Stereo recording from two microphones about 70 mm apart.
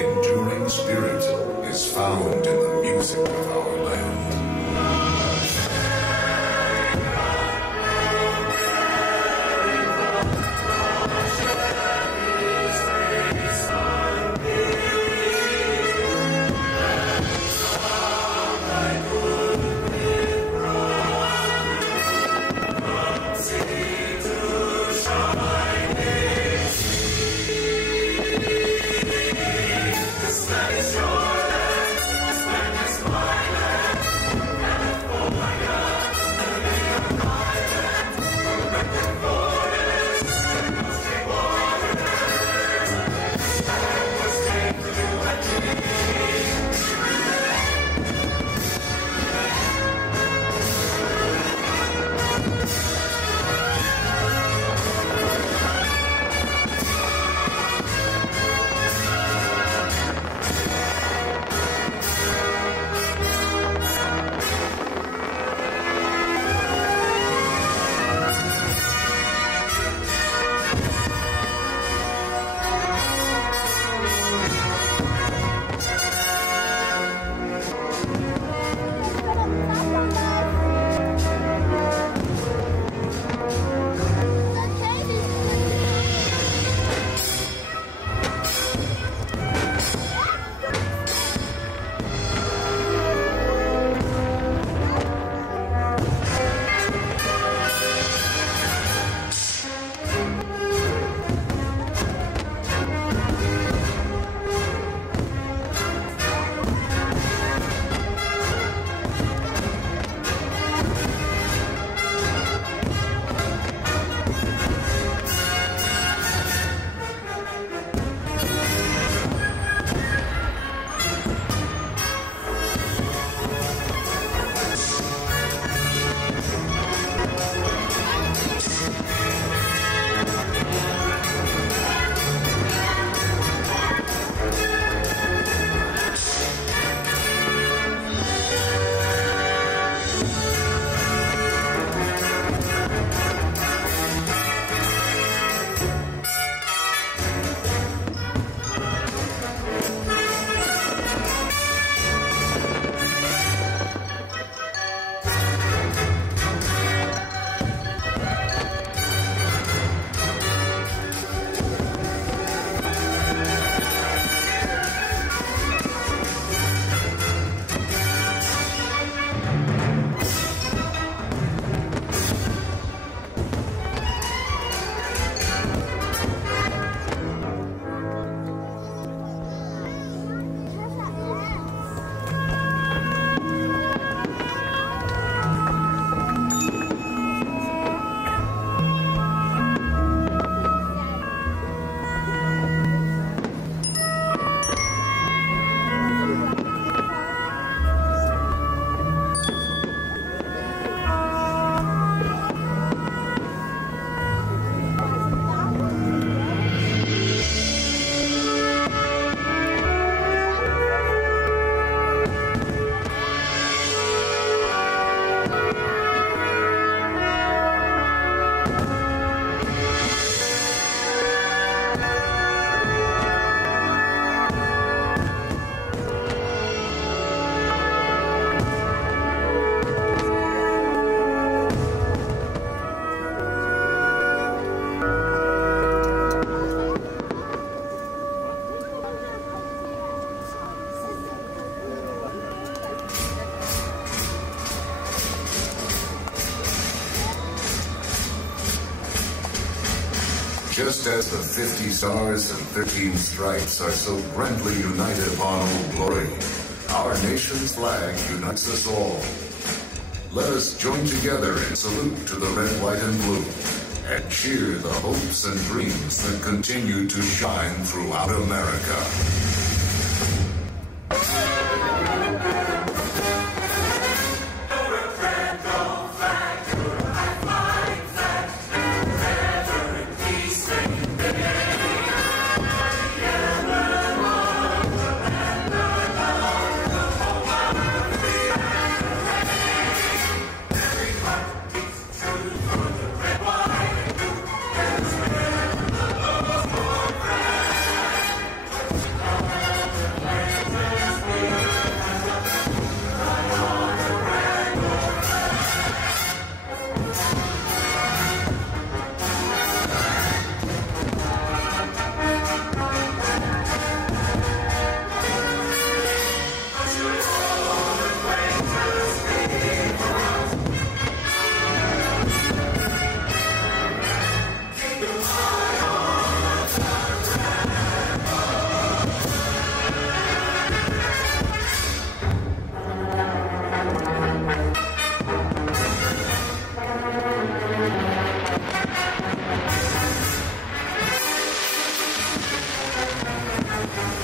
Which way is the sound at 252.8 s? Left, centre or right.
Left.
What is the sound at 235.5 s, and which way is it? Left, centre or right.
Shofar, right.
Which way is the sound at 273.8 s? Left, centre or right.
Left.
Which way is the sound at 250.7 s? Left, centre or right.
Left.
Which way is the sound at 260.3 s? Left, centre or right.
Left.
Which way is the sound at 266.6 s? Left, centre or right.
Left.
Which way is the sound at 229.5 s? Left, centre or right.
Left.